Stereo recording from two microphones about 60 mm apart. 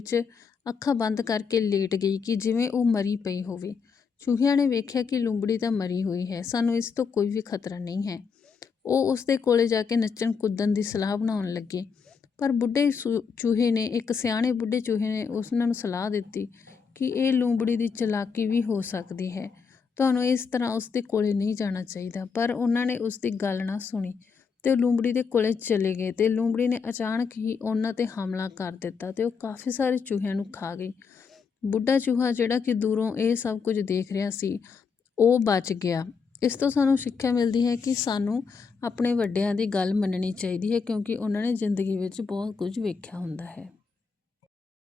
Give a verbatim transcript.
ਵਿੱਚ ਅੱਖਾਂ ਬੰਦ ਕਰਕੇ ਲੇਟ ਗਈ ਕਿ ਜਿਵੇਂ ਉਹ ਮਰੀ ਪਈ ਹੋਵੇ। ਚੂਹਿਆਂ ਨੇ ਵੇਖਿਆ ਕਿ ਲੂੰਬੜੀ ਤਾਂ ਮਰੀ ਹੋਈ ਹੈ, ਸਾਨੂੰ ਇਸ ਤੋਂ ਕੋਈ ਵੀ ਖਤਰਾ ਨਹੀਂ ਹੈ। ਉਹ ਉਸ ਦੇ ਕੋਲੇ ਜਾ ਕੇ ਨੱਚਣ ਕੁੱਦਣ ਦੀ ਸਲਾਹ ਬਣਾਉਣ ਲੱਗੇ, ਪਰ ਬੁੱਢੇ ਚੂਹੇ ਨੇ ਇੱਕ ਸਿਆਣੇ ਬੁੱਢੇ ਚੂਹੇ ਨੇ ਉਹਨਾਂ ਨੂੰ ਸਲਾਹ ਦਿੱਤੀ ਕਿ ਇਹ ਲੂੰਬੜੀ ਦੀ ਚਲਾਕੀ ਵੀ ਹੋ ਸਕਦੀ ਹੈ, ਤੁਹਾਨੂੰ ਇਸ ਤਰ੍ਹਾਂ ਉਸ ਦੇ ਕੋਲੇ ਨਹੀਂ ਜਾਣਾ ਚਾਹੀਦਾ। ਪਰ ਉਹਨਾਂ ਨੇ ਉਸ ਦੀ ਗੱਲ ਨਾ ਸੁਣੀ ਅਤੇ ਉਹ ਲੂੰਬੜੀ ਦੇ ਕੋਲੇ ਚਲੇ ਗਏ ਅਤੇ ਲੂੰਬੜੀ ਨੇ ਅਚਾਨਕ ਹੀ ਉਹਨਾਂ 'ਤੇ ਹਮਲਾ ਕਰ ਦਿੱਤਾ ਅਤੇ ਉਹ ਕਾਫੀ ਸਾਰੇ ਚੂਹਿਆਂ ਨੂੰ ਖਾ ਗਈ। ਬੁੱਢਾ ਚੂਹਾ ਜਿਹੜਾ ਕਿ ਦੂਰੋਂ ਇਹ ਸਭ ਕੁਝ ਦੇਖ ਰਿਹਾ ਸੀ, ਉਹ ਬਚ ਗਿਆ। ਇਸ ਤੋਂ ਸਾਨੂੰ ਸਿੱਖਿਆ ਮਿਲਦੀ ਹੈ ਕਿ ਸਾਨੂੰ ਆਪਣੇ ਵੱਡਿਆਂ ਦੀ ਗੱਲ ਮੰਨਣੀ ਚਾਹੀਦੀ ਹੈ, ਕਿਉਂਕਿ ਉਹਨਾਂ ਨੇ ਜ਼ਿੰਦਗੀ ਵਿੱਚ ਬਹੁਤ ਕੁਝ ਵੇਖਿਆ ਹੁੰਦਾ ਹੈ।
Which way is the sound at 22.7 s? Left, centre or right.
Left.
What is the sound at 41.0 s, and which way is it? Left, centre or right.
Speech, left.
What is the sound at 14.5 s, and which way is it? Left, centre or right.
A woman's voice, left.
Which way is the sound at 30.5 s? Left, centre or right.
Left.